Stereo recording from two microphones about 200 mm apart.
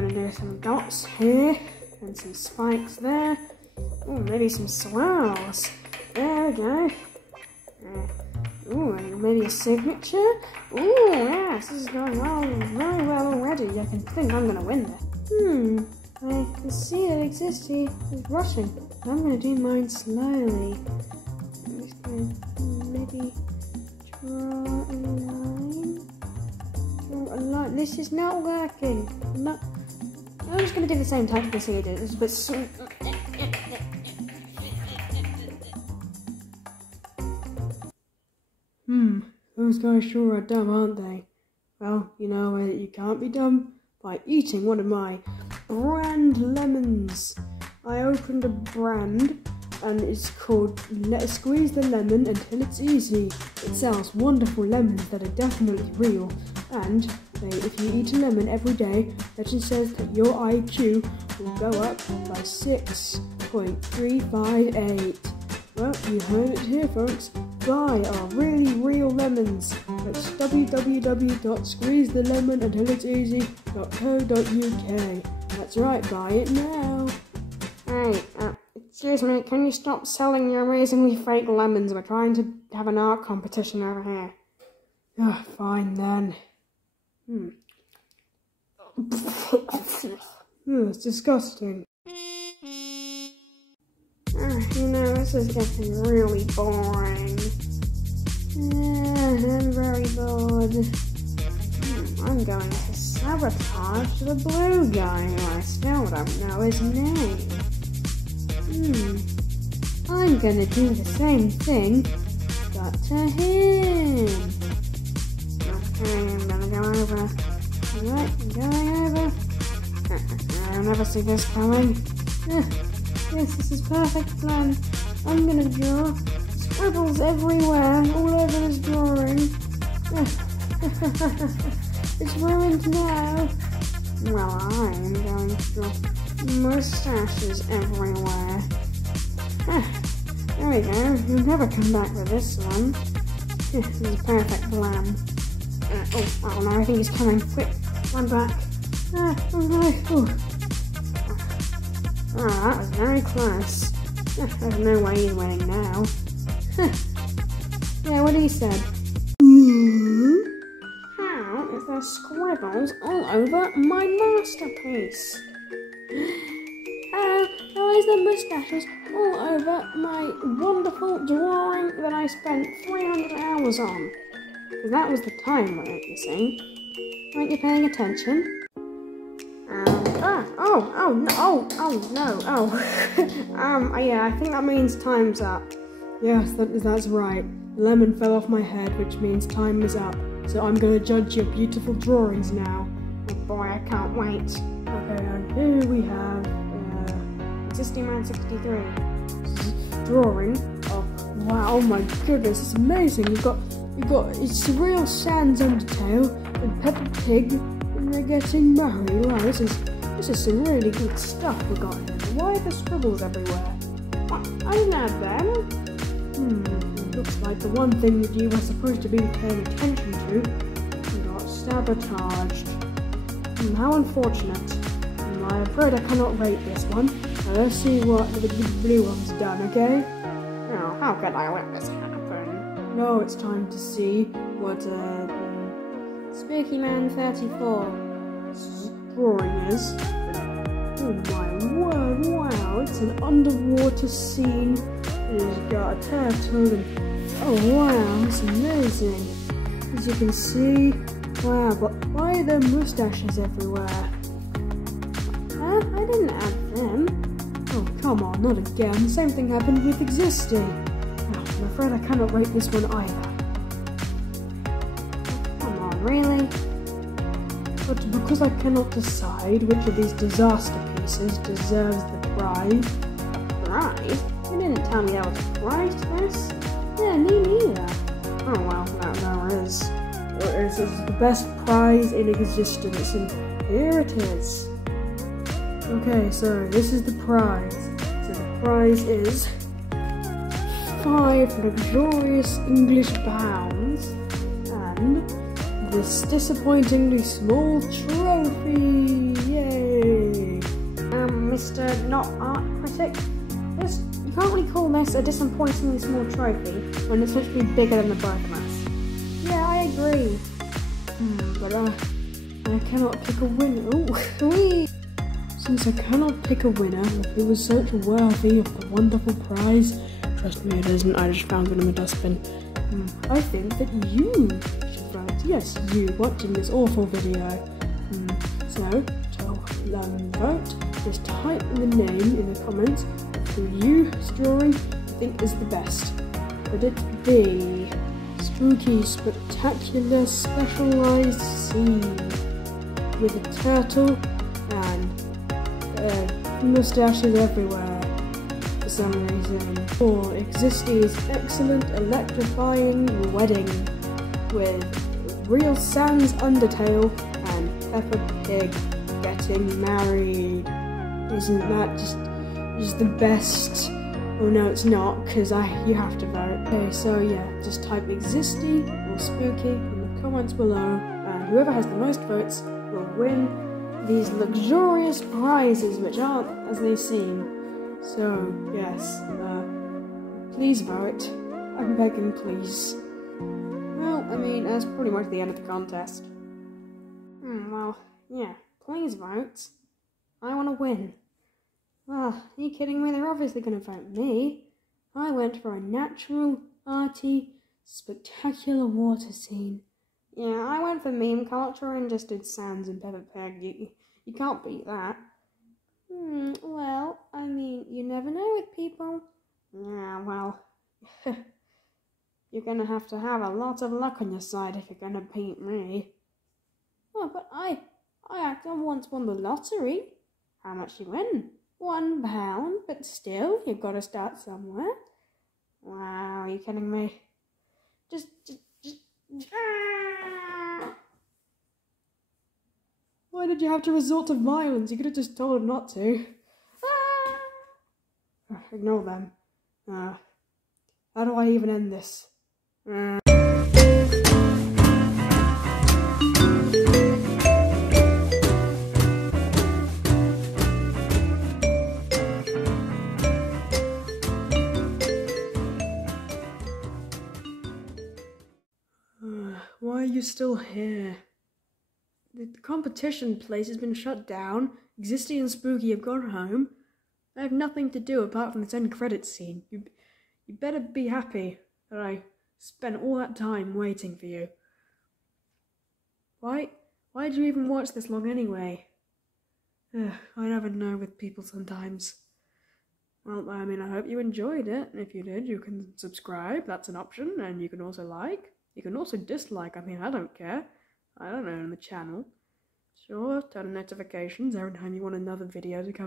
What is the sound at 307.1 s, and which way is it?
Speech, 20° left (ahead or behind).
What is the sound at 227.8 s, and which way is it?
Speech, centre (ahead or behind).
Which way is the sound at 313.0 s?
Centre (ahead or behind).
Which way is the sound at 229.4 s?
15° left (ahead or behind).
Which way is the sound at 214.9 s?
20° left (ahead or behind).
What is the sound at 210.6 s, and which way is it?
Speech, centre (ahead or behind).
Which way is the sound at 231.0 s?
15° left (ahead or behind).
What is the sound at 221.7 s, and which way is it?
Speech, centre (ahead or behind).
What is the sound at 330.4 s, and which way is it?
Speech, 25° left (ahead or behind).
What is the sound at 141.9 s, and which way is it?
Speech, 15° left (ahead or behind).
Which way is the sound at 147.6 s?
Centre (ahead or behind).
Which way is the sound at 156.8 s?
20° left (ahead or behind).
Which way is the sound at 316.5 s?
25° left (ahead or behind).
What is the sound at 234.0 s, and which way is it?
Music, 20° left (ahead or behind).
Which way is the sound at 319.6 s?
25° left (ahead or behind).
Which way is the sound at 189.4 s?
20° left (ahead or behind).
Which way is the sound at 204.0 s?
20° left (ahead or behind).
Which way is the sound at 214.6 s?
Centre (ahead or behind).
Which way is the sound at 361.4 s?
20° left (ahead or behind).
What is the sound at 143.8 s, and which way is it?
Speech, centre (ahead or behind).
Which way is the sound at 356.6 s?
20° left (ahead or behind).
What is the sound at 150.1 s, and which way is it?
Music, centre (ahead or behind).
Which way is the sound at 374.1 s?
15° left (ahead or behind).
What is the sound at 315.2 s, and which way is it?
Music, centre (ahead or behind).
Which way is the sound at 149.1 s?
15° left (ahead or behind).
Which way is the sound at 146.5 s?
Centre (ahead or behind).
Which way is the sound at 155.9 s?
Centre (ahead or behind).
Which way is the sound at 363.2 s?
20° left (ahead or behind).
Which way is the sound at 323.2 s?
Centre (ahead or behind).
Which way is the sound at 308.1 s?
Centre (ahead or behind).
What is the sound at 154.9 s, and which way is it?
Speech, centre (ahead or behind).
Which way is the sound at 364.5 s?
20° left (ahead or behind).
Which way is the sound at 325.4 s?
20° left (ahead or behind).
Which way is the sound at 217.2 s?
Centre (ahead or behind).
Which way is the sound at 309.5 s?
15° left (ahead or behind).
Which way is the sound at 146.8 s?
20° left (ahead or behind).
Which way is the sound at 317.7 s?
Centre (ahead or behind).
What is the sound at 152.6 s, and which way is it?
Speech, 15° left (ahead or behind).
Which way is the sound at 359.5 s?
Centre (ahead or behind).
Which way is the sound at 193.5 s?
15° left (ahead or behind).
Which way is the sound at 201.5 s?
15° left (ahead or behind).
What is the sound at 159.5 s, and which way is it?
Music, 15° left (ahead or behind).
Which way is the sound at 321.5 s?
Centre (ahead or behind).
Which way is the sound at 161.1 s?
15° left (ahead or behind).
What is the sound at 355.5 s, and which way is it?
Speech, 20° left (ahead or behind).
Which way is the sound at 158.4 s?
20° left (ahead or behind).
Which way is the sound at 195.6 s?
20° left (ahead or behind).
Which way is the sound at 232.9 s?
20° left (ahead or behind).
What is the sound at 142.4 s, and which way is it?
Music, centre (ahead or behind).